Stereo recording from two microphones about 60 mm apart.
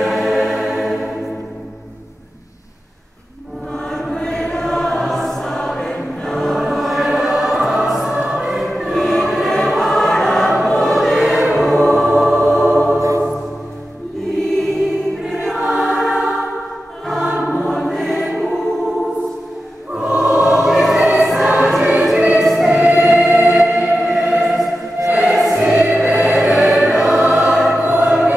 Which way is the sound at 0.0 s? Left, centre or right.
Centre.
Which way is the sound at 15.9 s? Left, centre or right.
Centre.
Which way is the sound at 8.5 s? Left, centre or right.
Centre.